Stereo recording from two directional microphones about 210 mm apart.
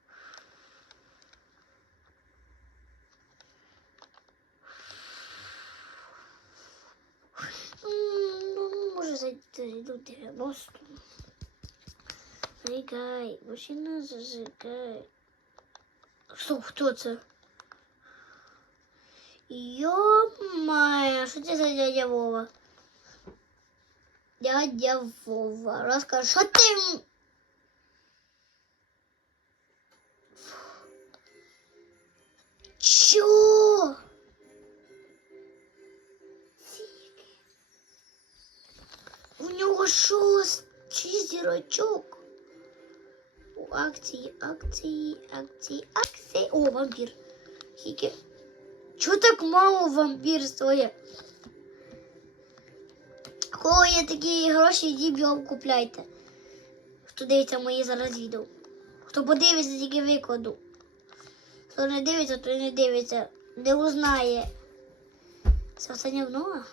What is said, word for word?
Може зайду дев'яносто. Зажигай, машина зажигай. Що, хто це? Ё-моё, що це за дядя Вова? Дядя Вова, розкажи, що ти? Чо? У нього шостий зірочок. У акції, акції, акції, акції. О, вампір. Скільки? Чого так мало вампірства є? Коли є такі гроші, йдіть його купляйте. Хто дивиться мої зараз відео. Хто подивиться, тільки викладу. Хто не дивиться, то не дивиться. Не узнає. Це остання много?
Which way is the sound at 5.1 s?
20° right (ahead or behind).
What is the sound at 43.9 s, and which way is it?
Speech, 5° right (ahead or behind).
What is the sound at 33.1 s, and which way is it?
Speech, 15° right (ahead or behind).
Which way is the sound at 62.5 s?
15° right (ahead or behind).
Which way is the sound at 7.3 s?
20° right (ahead or behind).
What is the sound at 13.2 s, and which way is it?
Speech, centre (ahead or behind).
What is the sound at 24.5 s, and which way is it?
Speech, 20° right (ahead or behind).